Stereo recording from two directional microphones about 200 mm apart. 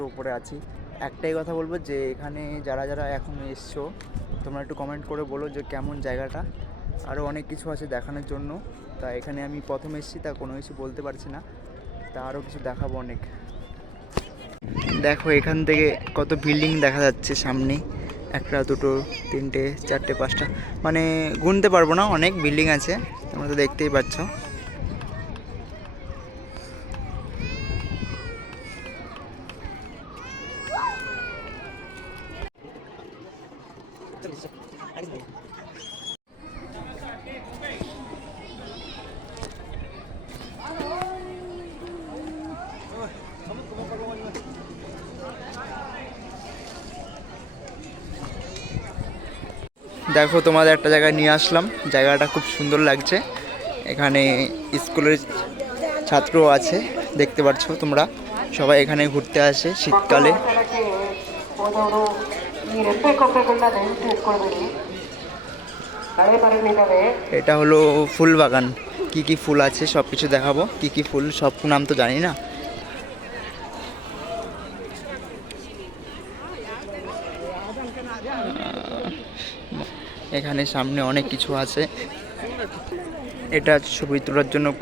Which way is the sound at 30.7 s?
15° left (ahead or behind).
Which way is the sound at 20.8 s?
15° left (ahead or behind).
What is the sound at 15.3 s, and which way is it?
Speech, 10° left (ahead or behind).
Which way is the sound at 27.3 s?
90° left.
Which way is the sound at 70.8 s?
15° left (ahead or behind).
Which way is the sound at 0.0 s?
10° left (ahead or behind).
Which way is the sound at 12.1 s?
5° left (ahead or behind).